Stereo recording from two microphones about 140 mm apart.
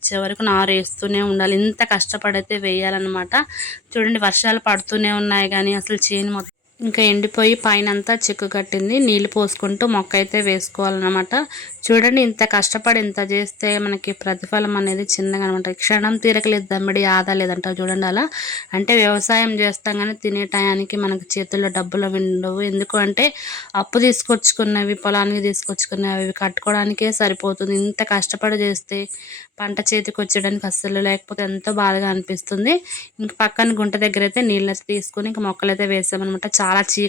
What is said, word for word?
వచ్చే వరకు నారు వేస్తూనే ఉండాలి. ఇంత కష్టపడితే వేయాలన్నమాట. చూడండి వర్షాలు పడుతూనే ఉన్నాయి కానీ అసలు చేను మొత్తం ఇంకా ఎండిపోయి పైన అంతా చిక్కు కట్టింది. నీళ్ళు పోసుకుంటూ మొక్క అయితే వేసుకోవాలన్నమాట. చూడండి ఇంత కష్టపడి ఇంత చేస్తే మనకి ప్రతిఫలం అనేది చిన్నగా అనమాట. క్షణం తీరకలేదు దమ్మిడి ఆదా లేదంటారు చూడండి. అలా అంటే వ్యవసాయం చేస్తాం కానీ తినే టయానికి మనకు చేతుల్లో డబ్బులు ఉండవు. ఎందుకు అంటే అప్పు తీసుకొచ్చుకున్నవి పొలానికి తీసుకొచ్చుకున్నవి అవి కట్టుకోవడానికే సరిపోతుంది. ఇంత కష్టపడి చేస్తే పంట చేతికి వచ్చేయడానికి అస్సలు లేకపోతే ఎంతో బాధగా అనిపిస్తుంది. ఇంక పక్కన గుంట దగ్గర అయితే నీళ్ళు తీసుకుని ఇంక మొక్కలు అయితే వేసామన్నమాట. చాలా చీకటి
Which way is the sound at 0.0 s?
15° left (ahead or behind).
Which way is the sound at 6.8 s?
20° left (ahead or behind).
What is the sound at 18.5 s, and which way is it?
Speech, 20° left (ahead or behind).